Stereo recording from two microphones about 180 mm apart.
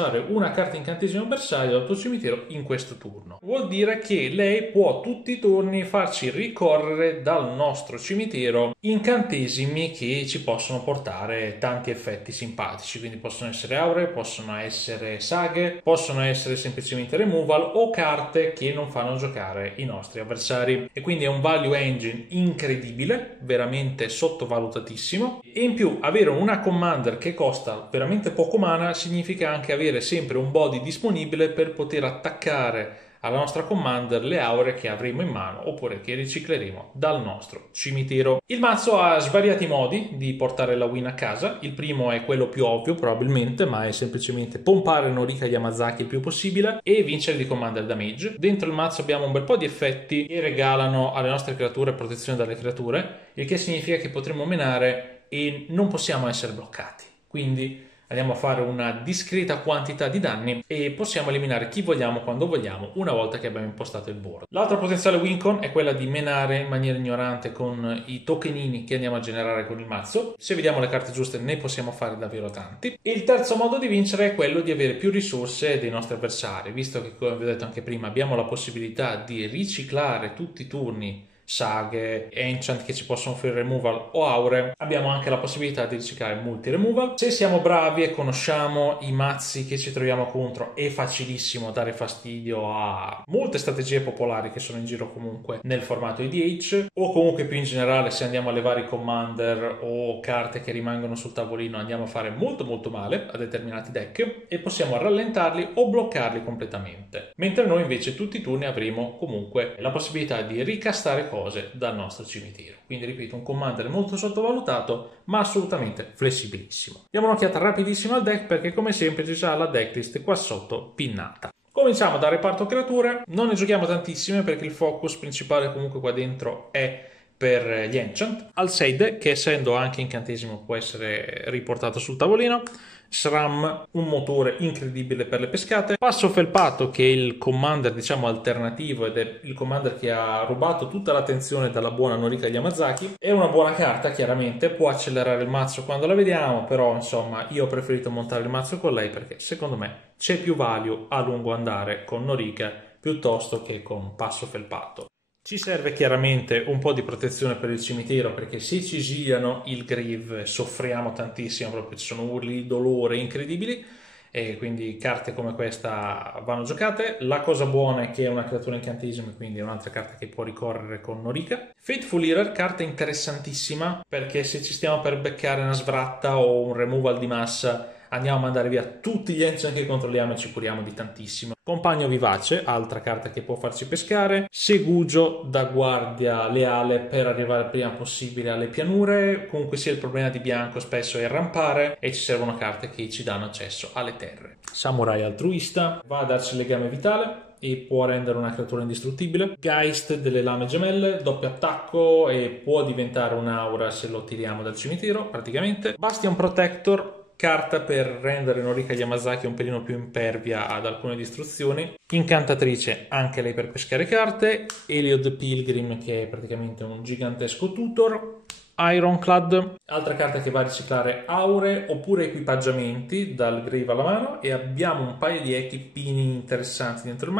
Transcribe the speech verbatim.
una carta incantesimo bersaglio dal tuo cimitero in questo turno. Vuol dire che lei può tutti i turni farci ricorrere dal nostro cimitero incantesimi che ci possono portare tanti effetti simpatici, quindi possono essere auree, possono essere saghe, possono essere semplicemente removal o carte che non fanno giocare i nostri avversari, e quindi è un value engine incredibile, veramente sottovalutatissimo. E in più avere una commander che costa veramente poco mana significa anche avere sempre un body disponibile per poter attaccare alla nostra commander le auree che avremo in mano oppure che ricicleremo dal nostro cimitero. Il mazzo ha svariati modi di portare la win a casa. Il primo è quello più ovvio probabilmente, ma è semplicemente pompare Norika Yamazaki il più possibile e vincere di commander damage. Dentro il mazzo abbiamo un bel po' di effetti che regalano alle nostre creature protezione dalle creature, il che significa che potremo menare e non possiamo essere bloccati. Quindi andiamo a fare una discreta quantità di danni e possiamo eliminare chi vogliamo quando vogliamo una volta che abbiamo impostato il board. L'altra potenziale wincon è quella di menare in maniera ignorante con i tokenini che andiamo a generare con il mazzo. Se vediamo le carte giuste ne possiamo fare davvero tanti. E il terzo modo di vincere è quello di avere più risorse dei nostri avversari, visto che, come vi ho detto anche prima, abbiamo la possibilità di riciclare tutti i turni saghe, enchant che ci possono offrire removal o aure. Abbiamo anche la possibilità di riciclare multi removal. Se siamo bravi e conosciamo i mazzi che ci troviamo contro, è facilissimo dare fastidio a molte strategie popolari che sono in giro comunque nel formato E D H, o comunque più in generale se andiamo a levare i commander o carte che rimangono sul tavolino andiamo a fare molto molto male a determinati deck e possiamo rallentarli o bloccarli completamente, mentre noi invece tutti i turni avremo comunque la possibilità di ricastare cose dal nostro cimitero. Quindi ripeto, un commander molto sottovalutato ma assolutamente flessibilissimo. Diamo un'occhiata rapidissima al deck perché come sempre ci sarà la decklist qua sotto pinnata. Cominciamo dal reparto creature. Non ne giochiamo tantissime perché il focus principale comunque qua dentro è per gli enchant. Alseide, che essendo anche incantesimo può essere riportato sul tavolino. Sram, un motore incredibile per le pescate. Passo Felpato, che è il commander diciamo alternativo ed è il commander che ha rubato tutta l'attenzione dalla buona Norika Yamazaki. È una buona carta, chiaramente, può accelerare il mazzo quando la vediamo, però insomma io ho preferito montare il mazzo con lei perché secondo me c'è più value a lungo andare con Norika piuttosto che con Passo Felpato. Ci serve chiaramente un po' di protezione per il cimitero perché se ci girano il Grieve soffriamo tantissimo, proprio ci sono urli di dolore incredibili e quindi carte come questa vanno giocate. La cosa buona è che è una creatura incantesimo, quindi è un'altra carta che può ricorrere con Norika. Fateful Healer, carta interessantissima perché se ci stiamo per beccare una svratta o un removal di massa andiamo a mandare via tutti gli enchant che controlliamo e ci curiamo di tantissimo. Compagno Vivace, altra carta che può farci pescare. Segugio, da guardia leale per arrivare il prima possibile alle pianure. Comunque sia, il problema di bianco spesso è rampare e ci servono carte che ci danno accesso alle terre. Samurai Altruista, va a darci legame vitale e può rendere una creatura indistruttibile. Geist delle lame gemelle, doppio attacco e può diventare un'aura se lo tiriamo dal cimitero praticamente. Bastion Protector, carta per rendere Norika Yamazaki un pelino più impervia ad alcune distruzioni. Incantatrice, anche lei per pescare carte. Heliod Pilgrim, che è praticamente un gigantesco tutor. Ironclad, altra carta che va a riciclare aure oppure equipaggiamenti dal Grave alla mano, e abbiamo un paio di equipini interessanti dentro il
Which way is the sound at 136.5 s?
10° left (ahead or behind).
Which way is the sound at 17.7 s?
10° right (ahead or behind).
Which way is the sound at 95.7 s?
10° right (ahead or behind).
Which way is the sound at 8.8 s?
15° right (ahead or behind).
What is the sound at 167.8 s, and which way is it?
Speech, 20° left (ahead or behind).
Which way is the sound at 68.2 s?
5° left (ahead or behind).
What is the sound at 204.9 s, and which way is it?
Speech, 20° left (ahead or behind).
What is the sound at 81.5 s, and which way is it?
Speech, 5° left (ahead or behind).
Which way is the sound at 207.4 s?
10° left (ahead or behind).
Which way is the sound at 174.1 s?
10° right (ahead or behind).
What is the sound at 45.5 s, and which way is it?
Speech, 15° left (ahead or behind).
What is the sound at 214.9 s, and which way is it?
Speech, 20° left (ahead or behind).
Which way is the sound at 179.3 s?
25° left (ahead or behind).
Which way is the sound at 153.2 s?
25° left (ahead or behind).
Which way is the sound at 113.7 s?
15° right (ahead or behind).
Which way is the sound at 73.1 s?
20° right (ahead or behind).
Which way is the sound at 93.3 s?
5° right (ahead or behind).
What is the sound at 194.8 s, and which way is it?
Speech, 30° left (ahead or behind).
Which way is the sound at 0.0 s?
25° left (ahead or behind).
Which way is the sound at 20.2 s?
Centre (ahead or behind).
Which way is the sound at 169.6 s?
15° left (ahead or behind).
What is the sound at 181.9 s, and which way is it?
Speech, 20° left (ahead or behind).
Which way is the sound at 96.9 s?
5° left (ahead or behind).